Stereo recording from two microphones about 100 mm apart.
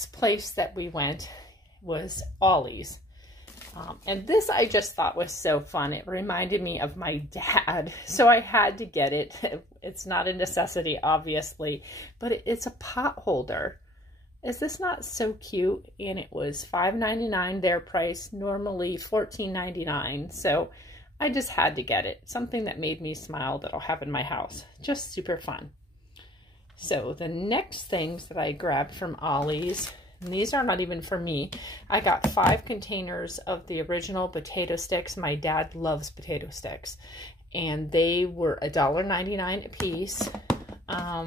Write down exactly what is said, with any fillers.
place that we went was Ollie's. Um, and this I just thought was so fun. It reminded me of my dad, so I had to get it. It's not a necessity, obviously, but it, it's a pot holder. Is this not so cute? And it was five ninety-nine, their price, normally fourteen ninety-nine. So I just had to get it. Something that made me smile that I'll have in my house. Just super fun. So the next things that I grabbed from Ollie's, and these are not even for me. I got five containers of the original potato sticks. My dad loves potato sticks. And they were a dollar ninety-nine a piece. Um,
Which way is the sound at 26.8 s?
55° left (ahead or behind).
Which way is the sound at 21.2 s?
35° left (ahead or behind).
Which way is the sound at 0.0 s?
35° left (ahead or behind).